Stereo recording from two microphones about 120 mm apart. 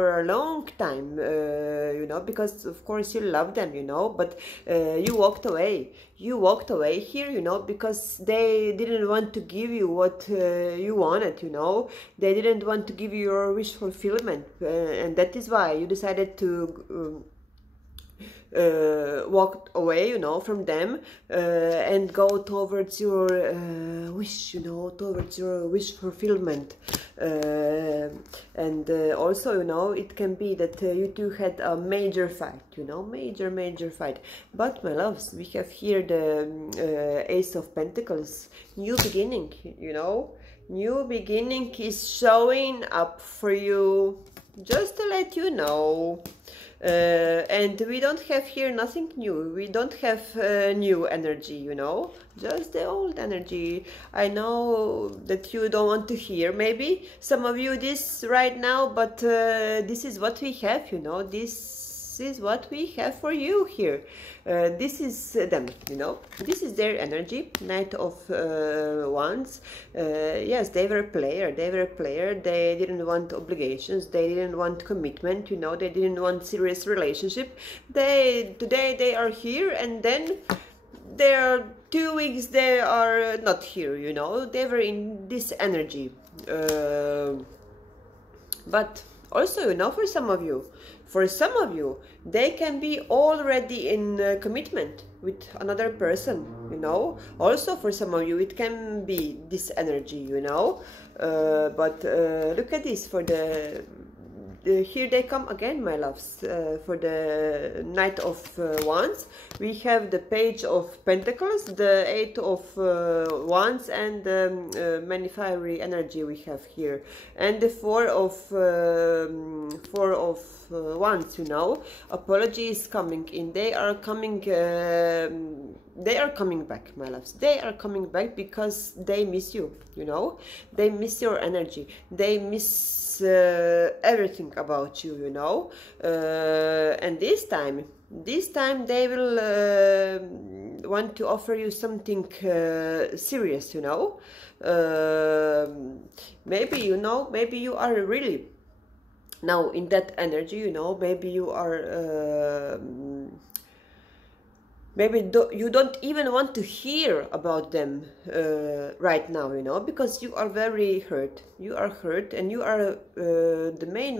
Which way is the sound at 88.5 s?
15° right (ahead or behind).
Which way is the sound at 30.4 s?
20° right (ahead or behind).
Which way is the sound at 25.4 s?
5° right (ahead or behind).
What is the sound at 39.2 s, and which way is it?
Speech, 15° right (ahead or behind).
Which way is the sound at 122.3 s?
15° right (ahead or behind).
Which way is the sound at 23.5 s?
20° right (ahead or behind).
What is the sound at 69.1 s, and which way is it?
Speech, 20° right (ahead or behind).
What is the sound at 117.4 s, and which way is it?
Speech, 20° right (ahead or behind).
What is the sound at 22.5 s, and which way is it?
Speech, 5° left (ahead or behind).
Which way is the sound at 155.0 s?
15° right (ahead or behind).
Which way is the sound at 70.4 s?
20° right (ahead or behind).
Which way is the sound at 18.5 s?
20° right (ahead or behind).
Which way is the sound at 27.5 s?
20° right (ahead or behind).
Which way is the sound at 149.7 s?
15° right (ahead or behind).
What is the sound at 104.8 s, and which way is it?
Speech, 20° right (ahead or behind).